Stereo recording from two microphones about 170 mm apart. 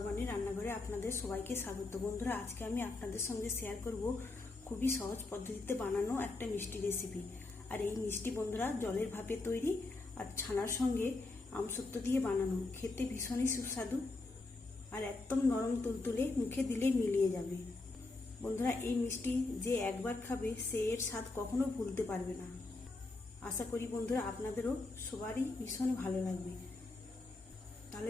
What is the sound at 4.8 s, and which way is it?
A woman's voice, 15° left (ahead or behind).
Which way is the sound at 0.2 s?
15° left (ahead or behind).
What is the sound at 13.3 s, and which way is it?
A woman's voice, 20° left (ahead or behind).